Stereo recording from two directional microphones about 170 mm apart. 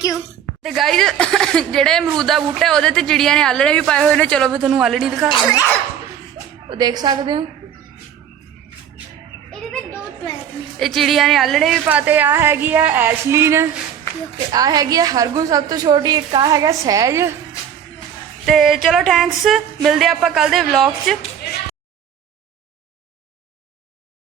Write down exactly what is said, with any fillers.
ਤੇ गाइस ਜਿਹੜੇ ਅਮਰੂਦ ਦਾ ਬੂਟਾ ਹੈ ਉਹਦੇ ਤੇ ਚਿੜੀਆਂ ਨੇ ਆਲਣੇ ਵੀ ਪਾਏ ਹੋਏ ਨੇ। ਚਲੋ ਫਿਰ ਤੁਹਾਨੂੰ ਆਲਣੀ ਦਿਖਾ ਦਿੰਦੇ ਉਹ ਦੇਖ ਸਕਦੇ ਹੋ। ਇਹ ਚਿੜੀਆਂ ਨੇ ਆਲਣੇ ਵੀ ਪਾਤੇ। ਆ ਹੈਗੀ ਆ ਐਸ਼ਲੀਨ ਤੇ ਆ ਹੈਗੀ ਆ ਹਰਗੁਣ ਸਭ ਤੋਂ ਛੋਟੀ। ਇੱਕ ਆ ਹੈਗਾ ਸਹਿਜ। ਤੇ ਚਲੋ ਥੈਂਕਸ, ਮਿਲਦੇ ਆਪਾਂ ਕੱਲ ਦੇ ਵਲੌਗ 'ਚ।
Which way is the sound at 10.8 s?
Centre (ahead or behind).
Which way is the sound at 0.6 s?
Centre (ahead or behind).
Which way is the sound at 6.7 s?
25° right (ahead or behind).